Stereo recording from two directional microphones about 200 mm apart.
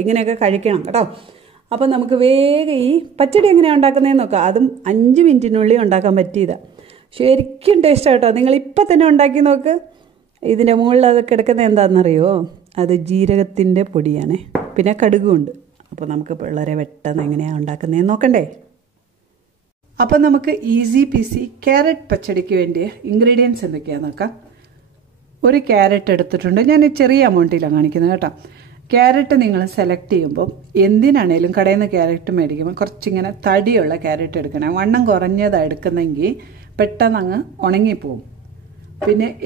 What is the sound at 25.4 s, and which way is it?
A woman's voice, 50° right (ahead or behind).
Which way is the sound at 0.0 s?
35° right (ahead or behind).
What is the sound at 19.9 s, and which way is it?
A woman's voice, 45° right (ahead or behind).